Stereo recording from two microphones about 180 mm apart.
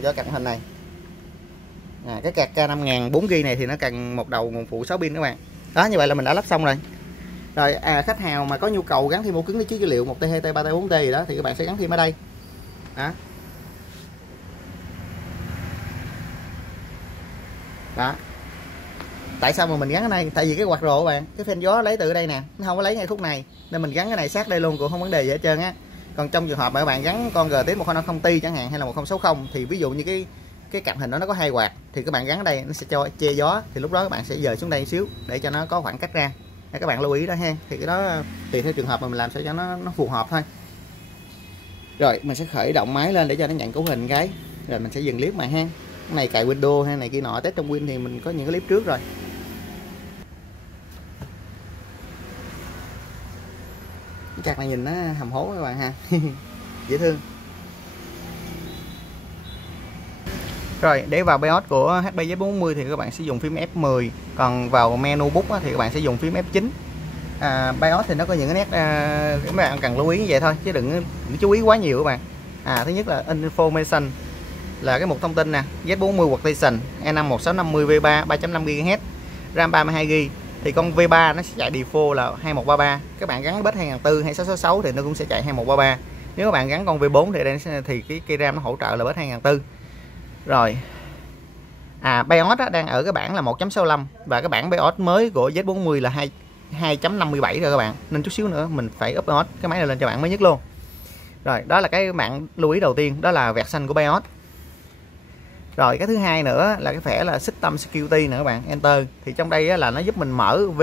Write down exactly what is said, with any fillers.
do cận hình này. À, cái card K năm nghìn bốn gi bi này thì nó cần một đầu nguồn phụ sáu pin các bạn. Đó, như vậy là mình đã lắp xong rồi. Rồi à, khách hàng mà có nhu cầu gắn thêm ổ cứng để chứa dữ liệu một T, hai T, ba T, bốn T gì đó thì các bạn sẽ gắn thêm ở đây. Đó. Đó. Tại sao mà mình gắn ở đây? Tại vì cái quạt rồ các bạn, cái phên gió lấy từ đây nè, nó không có lấy ngay khúc này, nên mình gắn cái này sát đây luôn cũng không vấn đề gì hết trơn á. Còn trong trường hợp mà các bạn gắn con G T X một không năm không Ti chẳng hạn hay là một không sáu không thì ví dụ như cái cái cặp hình đó nó có hai quạt thì các bạn gắn ở đây nó sẽ cho che gió, thì lúc đó các bạn sẽ dời xuống đây một xíu để cho nó có khoảng cách ra. Để các bạn lưu ý đó ha. Thì cái đó tùy theo trường hợp mà mình làm sao cho nó nó phù hợp thôi. Rồi mình sẽ khởi động máy lên để cho nó nhận cấu hình cái. Rồi mình sẽ dừng clip mà ha. Cái này cài Windows hay này kia nọ, test trong Win thì mình có những cái clip trước rồi. Cái card này nhìn nó hầm hố các bạn ha. Dễ thương. Rồi để vào BIOS của H P Z bốn mươi thì các bạn sẽ dùng phím F mười, còn vào menu boot thì các bạn sẽ dùng phím F chín. À, BIOS thì nó có những cái nét à, các bạn cần lưu ý như vậy thôi chứ đừng, đừng chú ý quá nhiều các bạn. À, thứ nhất là information là cái mục thông tin nè, Z bốn mươi Workstation E năm một sáu năm mươi V ba ba chấm năm gigahertz, RAM ba mươi hai gi bi, thì con V ba nó sẽ chạy default là hai một ba ba. Các bạn gắn bit hai nghìn bốn trăm hay sáu sáu sáu thì nó cũng sẽ chạy hai một ba ba. Nếu các bạn gắn con V bốn thì đây thì cái cây RAM nó hỗ trợ là bit hai nghìn bốn trăm. Rồi. À, BIOS á, đang ở cái bản là một chấm sáu lăm và cái bản BIOS mới của Z bốn mươi là hai chấm năm mươi bảy rồi các bạn. Nên chút xíu nữa mình phải up BIOS cái máy này lên cho bạn mới nhất luôn. Rồi, đó là cái bạn lưu ý đầu tiên, đó là vẹt xanh của BIOS. Rồi cái thứ hai nữa là cái thẻ là System Security nữa các bạn, enter. Thì trong đây á, là nó giúp mình mở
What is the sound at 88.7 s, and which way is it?
Speech, 10° right (ahead or behind).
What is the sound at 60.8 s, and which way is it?
Speech, centre (ahead or behind).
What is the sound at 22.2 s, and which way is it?
Speech, 25° left (ahead or behind).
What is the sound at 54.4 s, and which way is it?
Speech, 25° left (ahead or behind).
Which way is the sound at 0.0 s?
20° right (ahead or behind).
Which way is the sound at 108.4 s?
30° left (ahead or behind).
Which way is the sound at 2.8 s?
5° right (ahead or behind).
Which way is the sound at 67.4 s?
10° left (ahead or behind).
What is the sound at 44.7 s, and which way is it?
Speech, 35° left (ahead or behind).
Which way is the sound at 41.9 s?
30° left (ahead or behind).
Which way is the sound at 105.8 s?
15° left (ahead or behind).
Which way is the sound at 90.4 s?
10° left (ahead or behind).